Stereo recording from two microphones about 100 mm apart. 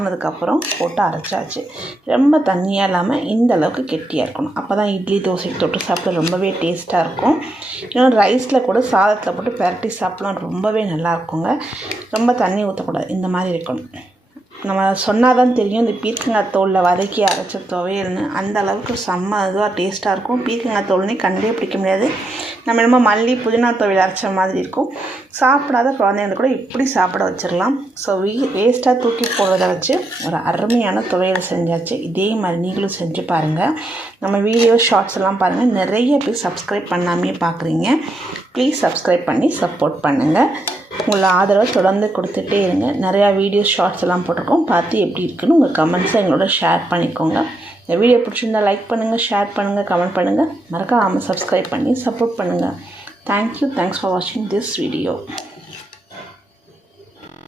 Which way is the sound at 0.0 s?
10° right (ahead or behind).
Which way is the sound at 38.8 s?
15° right (ahead or behind).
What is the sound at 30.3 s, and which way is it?
A woman's voice, 15° right (ahead or behind).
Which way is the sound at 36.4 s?
Centre (ahead or behind).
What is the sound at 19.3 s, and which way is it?
A woman's voice, centre (ahead or behind).